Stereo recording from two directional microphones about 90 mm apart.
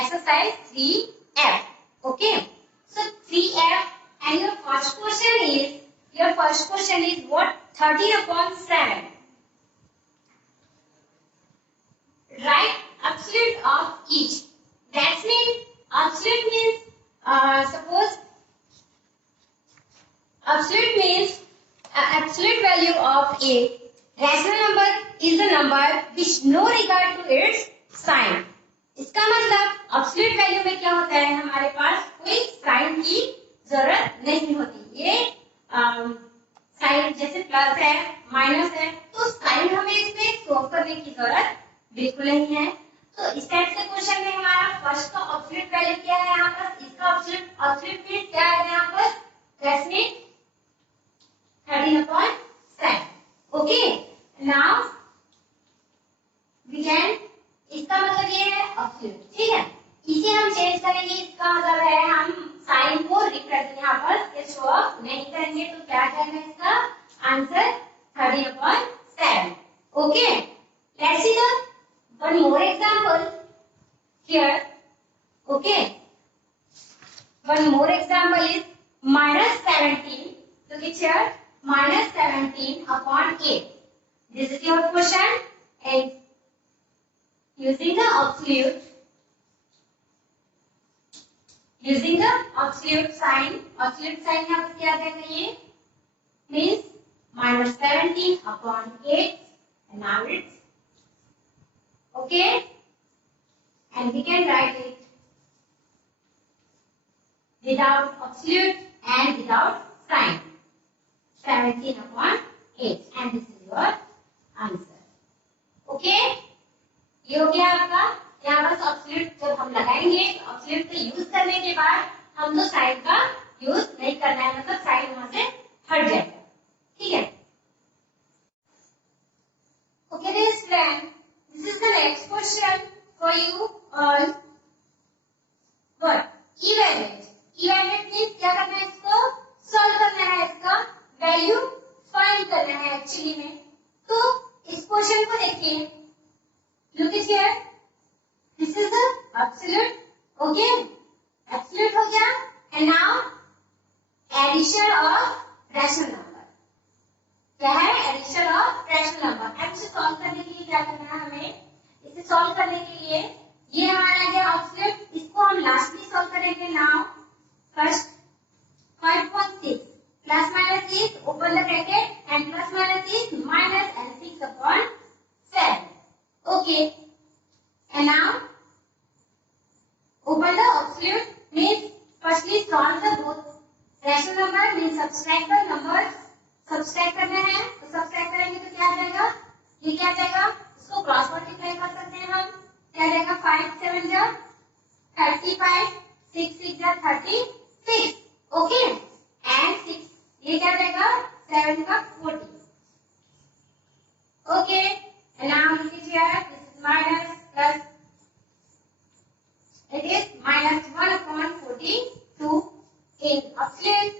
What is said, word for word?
exercise three F. Okay. So three F, and your first question is, your first question is what? thirteen upon seven. Write absolute of each. That means, absolute means, uh, suppose, absolute means uh, absolute value of a rational number is a number which no regard to its sign. इसका मतलब absolute value में क्या होता है, हमारे पास कोई sign की जरूरत नहीं होती. ये साइन जैसे प्लस है, माइनस है, तो साइन हमें इसमें शो करने की जरूरत बिल्कुल नहीं है. तो इस टाइप से क्वेश्चन में हमारा फर्स्ट का एब्सोल्यूट वैल्यू क्या है, यहाँ पर इसका एब्सोल्यूट एब्सोल्यूट मींस क्या है यहाँ पर, that's mean thirteen upon seven. Okay, now we can, इसका मतलब ये है एब्सोल्यूट. ठीक है, इसे हम चेंज करेंगे. इसका मतलब है हम साइन को रिप्रेजेंट यहाँ पर शो ऑफ नहीं करेंगे. तो क्या करना है, इसका answer thirteen upon seven. Okay, let's see the one more example here. Okay, one more example is minus seventeen. Look it here, minus seventeen upon eight. This is your question, and using the absolute, using the absolute sign, absolute sign यहाँ पर क्या देंगे, ये means minus seventeen upon eight, and now it's okay, and we can write it without absolute and without sign, seventeen upon eight, and this is your answer. Okay, ये हो गया आपका. यहाँ पर absolute जब हम लगाएंगे तो absolute का यूज करने के बाद हम तो साइन का यूज नहीं करना है, मतलब साइन वहां से हट जाएगा. ठीक है. Okay, dear friend, this is the next question for you all. What? Evaluate. Evaluate means क्या करना है, इसको सॉल्व करना है, इसका वैल्यू फाइंड करना है एक्चुअली में. तो इस क्वेश्चन को देखिए. Look it here. This is the absolute. Okay, absolute हो गया. And now addition of rational number. क्या है? addition of rational number. अब इसे सॉल्व करने के लिए क्या करना है हमें? इसे सॉल्व करने के लिए ये हमारा गया absolute, इसको हम लास्टली सॉल्व करेंगे. Now first five upon six plus minus is open the bracket and plus minus is minus and six upon seven. Okay, and now open the absolute means firstly solve the both rational number means subtract the numbers. subtract करना है तो subtract करेंगे तो क्या आ जाएगा, ये क्या आ जाएगा, इसको क्रॉस मल्टीप्लाई कर सकते हैं हम. क्या आ जाएगा, five seven जा thirty-five, six six जा thirty-six. ओके, and six ये क्या आ जाएगा, seven का forty. Okay, and now look at here, this is minus plus, it is minus one upon forty-two in absolute.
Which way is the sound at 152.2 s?
35° left (ahead or behind).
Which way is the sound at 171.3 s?
30° left (ahead or behind).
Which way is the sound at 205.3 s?
30° right (ahead or behind).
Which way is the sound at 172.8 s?
25° right (ahead or behind).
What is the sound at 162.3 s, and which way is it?
A woman's voice, 35° left (ahead or behind).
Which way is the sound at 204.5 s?
25° right (ahead or behind).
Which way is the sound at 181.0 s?
35° right (ahead or behind).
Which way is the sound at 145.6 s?
35° left (ahead or behind).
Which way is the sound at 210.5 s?
30° right (ahead or behind).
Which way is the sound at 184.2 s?
30° right (ahead or behind).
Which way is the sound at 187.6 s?
35° left (ahead or behind).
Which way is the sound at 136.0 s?
35° left (ahead or behind).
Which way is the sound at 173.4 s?
30° right (ahead or behind).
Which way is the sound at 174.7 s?
35° right (ahead or behind).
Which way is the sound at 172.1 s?
30° right (ahead or behind).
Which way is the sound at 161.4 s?
25° left (ahead or behind).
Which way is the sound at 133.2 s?
30° left (ahead or behind).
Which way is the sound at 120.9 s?
10° right (ahead or behind).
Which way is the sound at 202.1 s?
25° right (ahead or behind).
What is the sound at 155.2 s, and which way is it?
A woman's voice, 30° right (ahead or behind).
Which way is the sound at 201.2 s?
30° right (ahead or behind).